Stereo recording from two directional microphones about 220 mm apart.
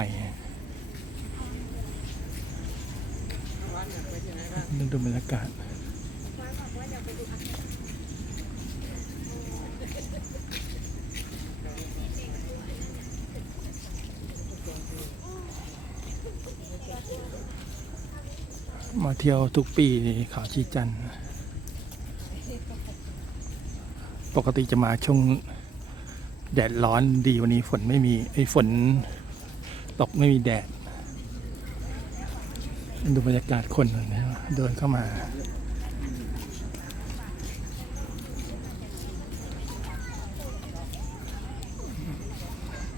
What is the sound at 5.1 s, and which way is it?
Speech, 5° left (ahead or behind).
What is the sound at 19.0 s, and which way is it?
Speech, 15° right (ahead or behind).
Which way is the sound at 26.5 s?
20° right (ahead or behind).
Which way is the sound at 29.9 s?
25° right (ahead or behind).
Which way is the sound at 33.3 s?
25° right (ahead or behind).